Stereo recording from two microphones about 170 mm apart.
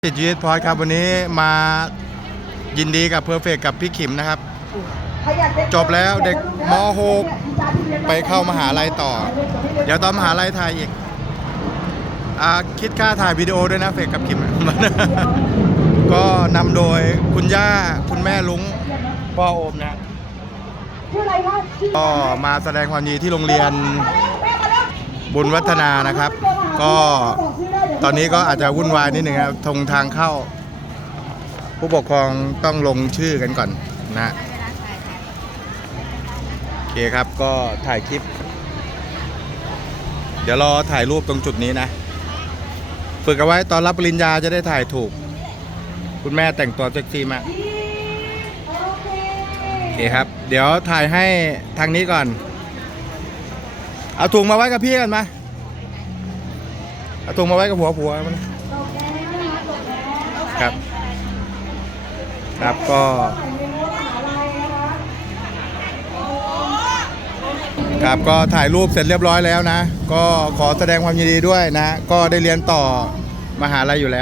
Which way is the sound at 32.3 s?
Centre (ahead or behind).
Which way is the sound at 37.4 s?
20° left (ahead or behind).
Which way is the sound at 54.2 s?
10° left (ahead or behind).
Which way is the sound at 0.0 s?
10° left (ahead or behind).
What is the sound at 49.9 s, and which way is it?
Speech, 5° left (ahead or behind).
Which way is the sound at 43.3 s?
5° left (ahead or behind).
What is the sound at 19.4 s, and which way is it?
Speech, centre (ahead or behind).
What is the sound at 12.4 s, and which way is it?
Speech, 5° left (ahead or behind).